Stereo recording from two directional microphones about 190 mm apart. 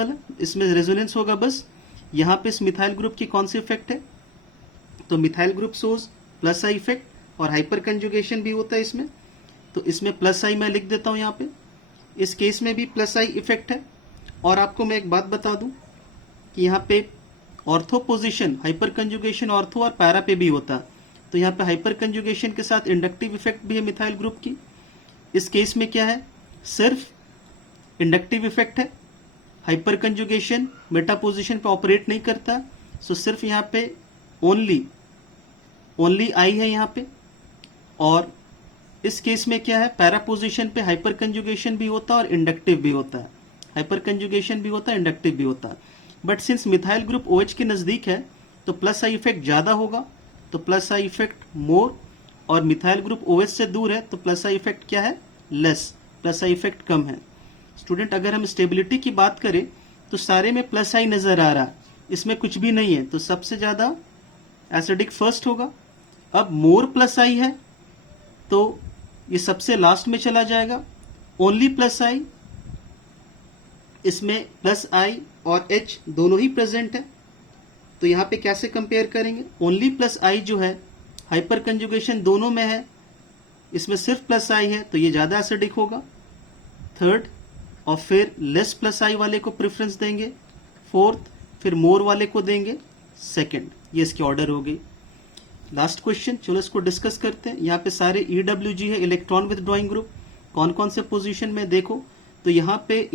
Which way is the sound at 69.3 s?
35° left (ahead or behind).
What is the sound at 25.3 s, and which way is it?
Speech, 40° left (ahead or behind).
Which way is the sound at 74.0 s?
35° left (ahead or behind).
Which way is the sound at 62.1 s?
35° left (ahead or behind).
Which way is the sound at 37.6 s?
40° left (ahead or behind).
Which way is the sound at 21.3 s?
40° left (ahead or behind).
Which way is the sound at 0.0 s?
40° left (ahead or behind).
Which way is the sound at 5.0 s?
45° left (ahead or behind).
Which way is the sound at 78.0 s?
45° left (ahead or behind).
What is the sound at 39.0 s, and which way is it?
Speech, 40° left (ahead or behind).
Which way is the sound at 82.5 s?
40° left (ahead or behind).